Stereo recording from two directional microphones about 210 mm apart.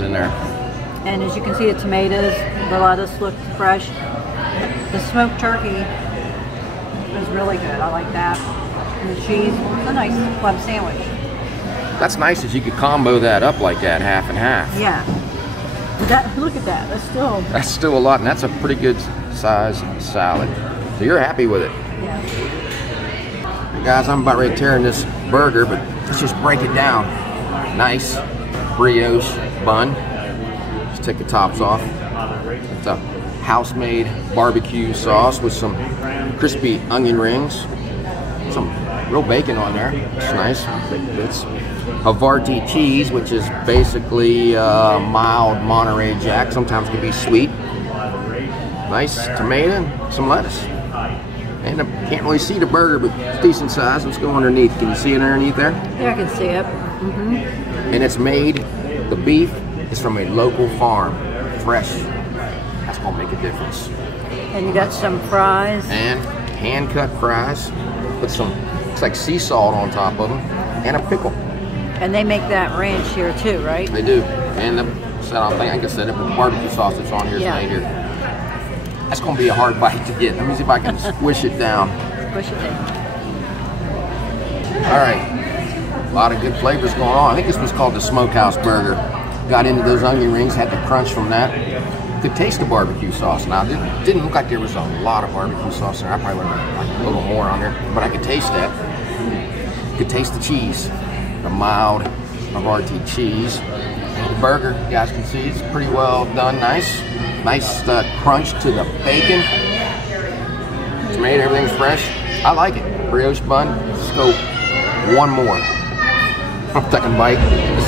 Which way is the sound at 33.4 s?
Centre (ahead or behind).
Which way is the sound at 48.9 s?
5° left (ahead or behind).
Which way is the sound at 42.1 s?
10° left (ahead or behind).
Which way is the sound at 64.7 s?
5° right (ahead or behind).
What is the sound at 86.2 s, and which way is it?
A man's voice, centre (ahead or behind).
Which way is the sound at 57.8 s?
15° left (ahead or behind).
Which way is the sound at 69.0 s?
15° left (ahead or behind).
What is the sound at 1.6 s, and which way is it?
Speech, 5° left (ahead or behind).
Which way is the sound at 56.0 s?
Centre (ahead or behind).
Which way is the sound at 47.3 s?
5° left (ahead or behind).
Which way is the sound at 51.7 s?
10° left (ahead or behind).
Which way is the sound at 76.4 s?
10° left (ahead or behind).